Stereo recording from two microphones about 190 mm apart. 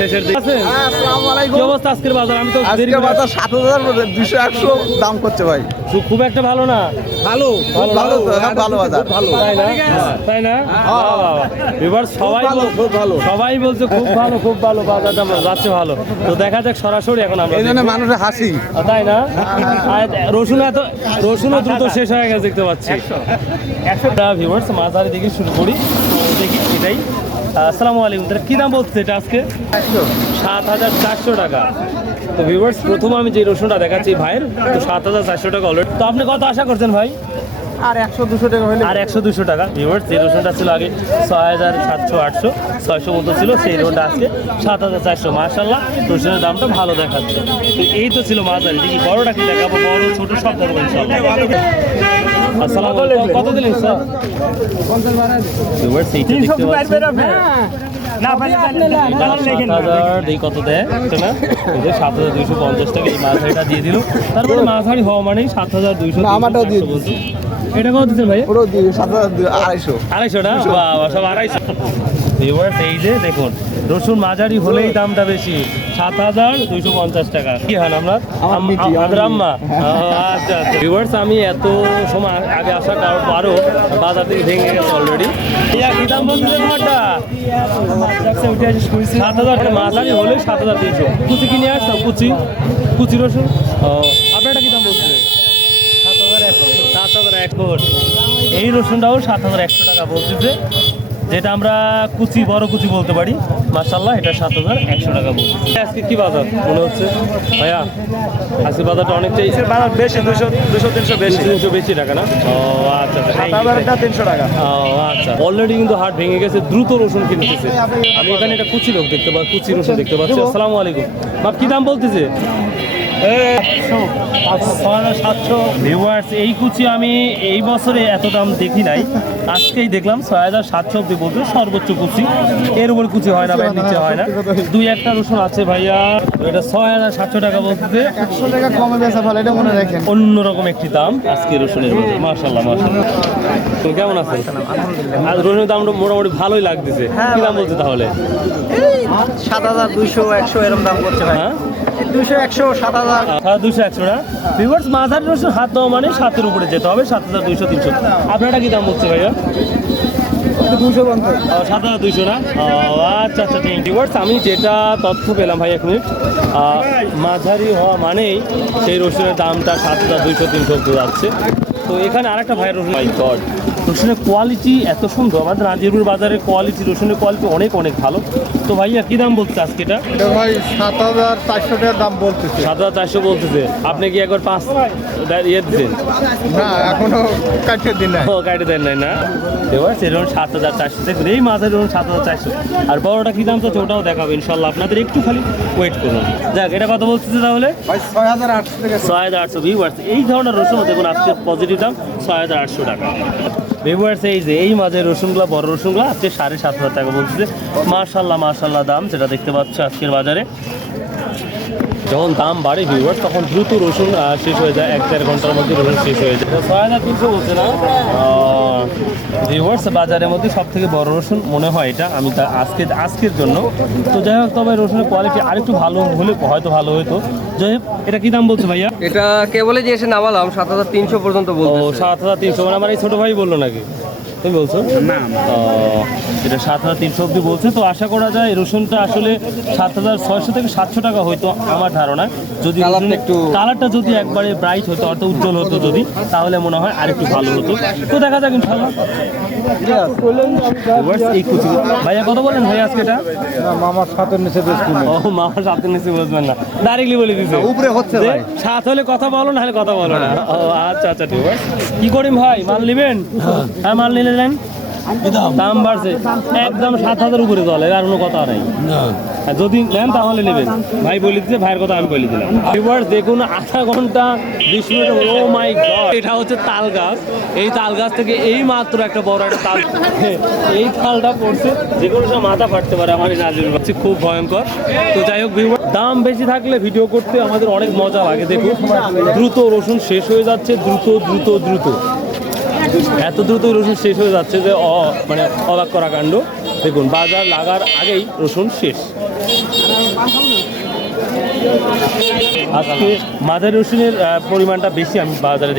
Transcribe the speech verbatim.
আমি তো সাত হাজার দুশো একশো দাম করছে ভাই, খুব একটা ভালো না। ভালো ভালো ভালো বাজার ভালো, তাই না? এবার সবাই ভালো, সবাই বলছে খুব ভালো খুব ভালো, বাজারটা যাচ্ছে ভালো। তো দেখা যাক সরাসরি এখন আমরা, এই জন্য মানুষের হাসি, তাই না? রসুন এত রসুনও দ্রুত শেষ হয়ে গেছে দেখতে পাচ্ছি। একশোটা ভিউয়ার্স মাঝারি দিকে শুরু করি, দেখি এটাই। আসসালামু আলাইকুম, তাহলে কী দাম বলছে এটা আজকে? সাত হাজার চারশো টাকা। তো ভিউয়ার্স প্রথম আমি যে রসুনটা দেখাচ্ছি ভাইয়ের, তো সাত হাজার চারশো টাকা অলরেডি। তো আপনি কত আশা করছেন ভাই? আর একশো দুশো টাকা হলে আর একশো দুশো টাকা। ভিউয়ার্স যে রসুনটা ছিল আগে ছয় হাজার সাতশো আটশো ছয়শো মতো ছিল, সেই রসুনটা আজকে সাত হাজার চারশো। মাশাআল্লাহ, রসুনের দামটা ভালো দেখাচ্ছে। তো এই তো ছিল মাঝারি, দেখি বড়টা কি দেখাবো, বড় ছোট সব দেখাবো ইনশাআল্লাহ। আসসালামু আলাইকুম, কত দিলেন স্যার? ভিউয়ার্স এইটা দেখতে পাচ্ছেন কত দেয় না, সাত হাজার দুইশো পঞ্চাশ টাকা এই মাঝারিটা দিয়ে দিল। তারপরে মাঝারি হওয়া মানেই সাত হাজার দুইশো। আমারটাও দিয়ে বলছি। এটা কত দিচ্ছেন ভাই? সাত হাজার আড়াইশো আড়াইশো না, বাবা সব আড়াইশো। ভিউয়ার্স এই যে দেখুন, রসুন মাঝারি হলেই দামটা বেশি, সাত হাজার দুইশো পঞ্চাশ টাকা। কি হয় আপনার? আমাদের আম্মা। আচ্ছা আচ্ছা। ভিউয়ার্স আমি এত সময় আগে আসার কারণ আরও বাজার থেকে ভেঙে গেছে অলরেডি। কি দাম বলছে তোমারটা? সাত হাজার মাঝারি হলে সাত হাজার দুইশো। কুচি কিনে আসতাম, কুচি কুচি রসুন। আপনারটা কি দাম বলছে? সাত হাজার একশো সাত হাজার একশো। এই রসুনটাও সাত হাজার একশো টাকা বলতেছে, যেটা আমরা কুচি বড় কুচি বলতে পারি। মাশাআল্লাহ, এটা সাত হাজার একশো টাকা বলছি। আজকে কি বাজার মনে হচ্ছে ভাইয়া? আজকে বাজারটা অনেকটাই বাজার বেশি, দুশো দুশো তিনশো বেশি তিনশো বেশি টাকা না? ও আচ্ছা আচ্ছা, তিনশো টাকা। ও আচ্ছা, অলরেডি কিন্তু হাট ভেঙে গেছে, দ্রুত রসুন কিনতেছে। আমি এখানে একটা কুচি লোক দেখতে পাচ্ছি, কুচি রসুন দেখতে পাচ্ছি। আসসালামু আলাইকুম, বাপ কি দাম বলতেছে? সাতশো। ভিউয়ার্স এই কুচি আমি এই বছরে এত দাম দেখি নাই, আজকেই দেখলাম ছয় হাজার সাতশো অব্দি বলতে, সর্বোচ্চ কুচি। এর উপর কুচি হয় না ভাই, নিচে হয় না। দুই একটা রসুন আছে ভাইয়া, এটা ছয় হাজার সাতশো টাকা বলতে, একশো টাকা কমে বেচা ভালো, এটা মনে রাখেন। অন্যরকম একটি দাম আজকে রসুনের মধ্যে। মাশাআল্লাহ মাশাআল্লাহ। তুমি কেমন আছেন? আজ রসুনের দামটা মোটামুটি ভালোই লাগতেছে। কি দাম বলছে তাহলে? সাত হাজার দুইশো একশো এরকম দাম করছে ভাই। হ্যাঁ দুইশো একশো সাত হাজার দুইশো একশো না? ভিউয়ার্স মাঝারি রসুন হাত দেওয়া মানে সাতের উপরে যেতে হবে, সাত হাজার দুইশো তিনশো। আপনারটা কি দাম বলছে ভাইয়া? দুইশো পঞ্চাশ সাত হাজার দুইশো না? আচ্ছা আচ্ছা ঠিক। ভিউয়ার্স আমি যেটা তথ্য পেলাম ভাই এক মিনিট, মাঝারি হওয়া মানেই সেই রসুনের দামটা সাত হাজার দুইশো তিনশো যাচ্ছে। তো এখানে আরেকটা ভাই রসুন, মাই গড রসুনের কোয়ালিটি এত সুন্দর, আমাদের নাজিরপুর বাজারের কোয়ালিটি রসুনের কোয়ালিটি অনেক অনেক ভালো। তো ভাইয়া কি দাম বলছে আজকে এটা? এটা ভাই সাত হাজার চারশো টাকার দাম বলতেছে। সাত হাজার চারশো বলতেছে, আপনি কি একবার পাঁচ ইয়ে দিচ্ছেন? না এখনো কাটে দিন না। ও কাটে দেন নাই না, এবার সেরকম সাত হাজার চারশো দেখবেন, এই মাছের ধরুন সাত হাজার চারশো। আর বড়টা কি দাম চাচ্ছে ওটাও দেখাবো ইনশাল্লাহ, আপনাদের একটু খালি ওয়েট করুন। যাক এটা কত বলতেছে তাহলে? ছয় হাজার আটশো টাকা। ছয় হাজার আটশো ভিউয়ার্স, এই ধরনের রসুন দেখুন আজকে পজিটিভ দাম ছয় হাজার আটশো টাকা। ভিউয়ার্স এই যে এই মাঝের রসুনগুলো বড় রসুনগুলো আজকে সাড়ে সাত হাজার টাকা বলছে। মাশাল্লাহ মাশাল্লাহ দাম যেটা দেখতে পাচ্ছ আজকের বাজারে। যখন দাম বাড়ে ভিউয়ার্স তখন দ্রুত রসুন শেষ হয়ে যায়, এক দেড় ঘন্টার মধ্যে রসুন শেষ হয়ে যায়। ছয় হাজার তিনশো বলছে না ভিউয়ার্স, বাজারের মধ্যে সব থেকে বড় রসুন মনে হয় এটা, আমি তা আজকে আজকের জন্য। তো যাই হোক, তবে রসুনের কোয়ালিটি আরেকটু ভালো হলে হয়তো ভালো হতো। যাই হোক, এটা কি দাম বলছে ভাইয়া? এটা কেবলে যে এসে নামালাম সাত হাজার তিনশো পর্যন্ত বলছে। ও সাত হাজার তিনশো, মানে আমার এই ছোটো ভাই বললো নাকি? তুমি বলছো না? এটা সাত হাজার তিনশো অব্দি বলছে। তো আশা করা যায় রসুনটা আসলে সাত হাজার ছয়শো থেকে সাতশো টাকা হয়তো আমার ধারণা, যদি একটু কালারটা যদি একবারে ব্রাইট হতো অর্থাৎ উজ্জ্বল হতো যদি, তাহলে মনে হয় আরেকটু ভালো হতো। তো দেখা যাক ইনশাআল্লাহ। ভাইয়া কত বলেন ভাই আজকে এটা? মামার সাতের নিচে বেচবেন না। ও মামার সাতের নিচে বেচবেন না, ডাইরেক্টলি বলে দিচ্ছে উপরে হচ্ছে ভাই। সাত হলে কথা বলো, না হলে কথা বলো না। ও আচ্ছা আচ্ছা ঠিক আছে। কি করিম ভাই, মাল নেবেন? হ্যাঁ মাল নিলে নেন, দাম বাড়ছে একদম সাত হাজার উপরে চলে, আর কোনো কথা নাই। যদি নেন তাহলে নেবেন, ভাই বলে দিচ্ছে, ভাইয়ের কথা আমি বলে দিলাম। এবার দেখুন আধা ঘন্টা বিশ মিনিট, ও মাই গড, এটা হচ্ছে তাল গাছ। এই তাল গাছ থেকে এই মাত্র একটা বড় একটা তাল, এই তালটা পড়ছে, যে কোনো সময় মাথা ফাটতে পারে আমার এই নাজির পাচ্ছি, খুব ভয়ঙ্কর। তো যাই হোক, দাম বেশি থাকলে ভিডিও করতে আমাদের অনেক মজা লাগে। দেখুন দ্রুত রসুন শেষ হয়ে যাচ্ছে, দ্রুত দ্রুত দ্রুত এত দ্রুত রসুন শেষ হয়ে যাচ্ছে যে অ মানে অবাক করা কাণ্ড। দেখুন বাজার লাগার আগেই রসুন শেষ। আজকে মাঝারি রসুনের পরিমাণটা বেশি আমি বাজারে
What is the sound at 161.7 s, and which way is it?
A man's voice, 40° right (ahead or behind).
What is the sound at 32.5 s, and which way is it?
Speech, 35° right (ahead or behind).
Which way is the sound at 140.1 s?
35° right (ahead or behind).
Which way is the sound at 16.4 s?
35° right (ahead or behind).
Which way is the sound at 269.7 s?
45° right (ahead or behind).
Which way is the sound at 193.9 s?
35° right (ahead or behind).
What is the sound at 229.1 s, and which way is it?
Speech, 5° right (ahead or behind).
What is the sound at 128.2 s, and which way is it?
Speech, 35° right (ahead or behind).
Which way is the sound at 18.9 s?
30° right (ahead or behind).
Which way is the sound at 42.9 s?
35° right (ahead or behind).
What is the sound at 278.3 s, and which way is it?
A man's voice, 30° right (ahead or behind).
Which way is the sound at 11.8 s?
45° right (ahead or behind).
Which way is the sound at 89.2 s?
40° right (ahead or behind).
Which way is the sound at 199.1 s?
40° right (ahead or behind).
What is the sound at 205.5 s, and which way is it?
Speech, 35° right (ahead or behind).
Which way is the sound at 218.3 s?
35° right (ahead or behind).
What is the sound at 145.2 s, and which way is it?
A man's voice, 30° right (ahead or behind).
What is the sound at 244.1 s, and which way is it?
Speech, 5° right (ahead or behind).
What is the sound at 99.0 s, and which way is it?
Speech, 30° right (ahead or behind).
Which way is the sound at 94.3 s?
30° right (ahead or behind).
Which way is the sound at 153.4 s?
10° right (ahead or behind).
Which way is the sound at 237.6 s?
35° right (ahead or behind).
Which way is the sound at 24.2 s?
35° right (ahead or behind).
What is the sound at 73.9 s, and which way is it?
A man's voice, 35° right (ahead or behind).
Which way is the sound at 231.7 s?
45° right (ahead or behind).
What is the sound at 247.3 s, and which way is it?
Speech, 40° right (ahead or behind).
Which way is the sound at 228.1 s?
35° right (ahead or behind).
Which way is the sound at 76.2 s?
40° right (ahead or behind).